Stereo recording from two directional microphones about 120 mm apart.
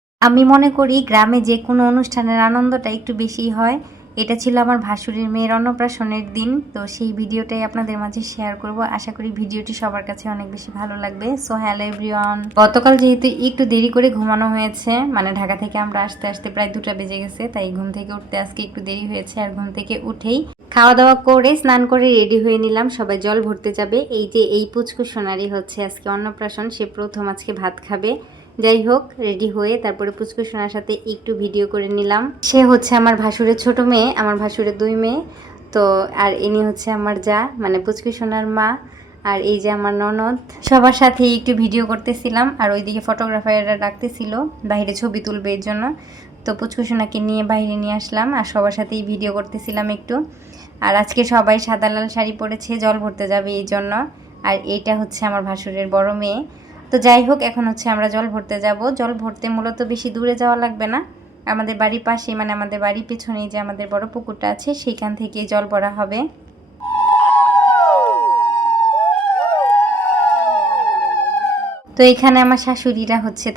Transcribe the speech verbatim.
আমি মনে করি গ্রামে যে কোনো অনুষ্ঠানের আনন্দটা একটু বেশিই হয়। এটা ছিল আমার ভাসুরের মেয়ের অন্নপ্রাশনের দিন, তো সেই ভিডিওটাই আপনাদের মাঝে শেয়ার করব। আশা করি ভিডিওটি সবার কাছে অনেক বেশি ভালো লাগবে। সো হ্যালো এভরিওয়ান, গতকাল যেহেতু একটু দেরি করে ঘুমানো হয়েছে, মানে ঢাকা থেকে আমরা আসতে আসতে প্রায় দুটা বেজে গেছে, তাই ঘুম থেকে উঠতে আজকে একটু দেরি হয়েছে। আর ঘুম থেকে উঠেই খাওয়া দাওয়া করে স্নান করে রেডি হয়ে নিলাম, সবাই জল ভরতে যাবে। এই যে এই পুচকু সোনারি হচ্ছে আজকে অন্নপ্রাশন, সে প্রথম আজকে ভাত খাবে। যাই হোক, রেডি হয়ে তারপরে পুচকু সোনার সাথে একটু ভিডিও করে নিলাম। সে হচ্ছে আমার ভাসুরের ছোট মেয়ে, আমার ভাসুরের দুই মেয়ে। তো আর ইনি হচ্ছে আমার যা, মানে পুচকু সোনার মা। আর এই যে আমার ননদ, সবার সাথে একটু ভিডিও করতেছিলাম। আর ওইদিকে ফটোগ্রাফাররা ডাকতেছিল বাইরে ছবি তুলবে এর জন্য, তো পুচকু সোনাকে নিয়ে বাইরে নিয়ে আসলাম আর সবার সাথেই ভিডিও করতেছিলাম একটু। আর আজকে সবাই সাদা লাল শাড়ি পরেছে, জল ভরতে যাবে এই জন্য। আর এইটা হচ্ছে আমার ভাসুরের বড় মেয়ে। তো যাই হোক, এখন হচ্ছে আমরা জল ভরতে যাব। জল ভরতে মূলত বেশি দূরে যাওয়া লাগবে না, আমাদের বাড়ির পাশে, মানে আমাদের বাড়ির পেছনেই যে আমাদের বড় পুকুরটা আছে সেইখান থেকে জল ভরা হবে। তো এখানে আমার শাশুড়িরা হচ্ছে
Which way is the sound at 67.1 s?
15° left (ahead or behind).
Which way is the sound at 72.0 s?
30° right (ahead or behind).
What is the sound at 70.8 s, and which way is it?
Siren, 10° left (ahead or behind).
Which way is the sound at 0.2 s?
25° right (ahead or behind).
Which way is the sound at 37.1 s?
30° right (ahead or behind).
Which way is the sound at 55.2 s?
25° right (ahead or behind).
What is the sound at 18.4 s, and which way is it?
A woman's voice, 40° right (ahead or behind).